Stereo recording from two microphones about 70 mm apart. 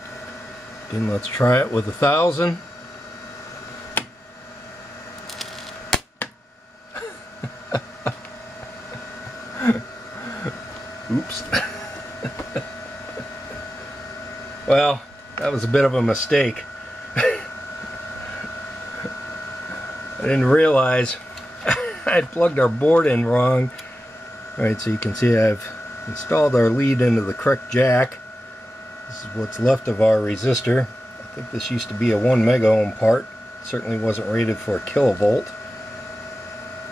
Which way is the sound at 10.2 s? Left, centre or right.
Left.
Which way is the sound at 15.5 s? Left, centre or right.
Centre.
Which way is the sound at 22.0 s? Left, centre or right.
Left.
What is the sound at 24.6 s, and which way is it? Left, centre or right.
Speech, left.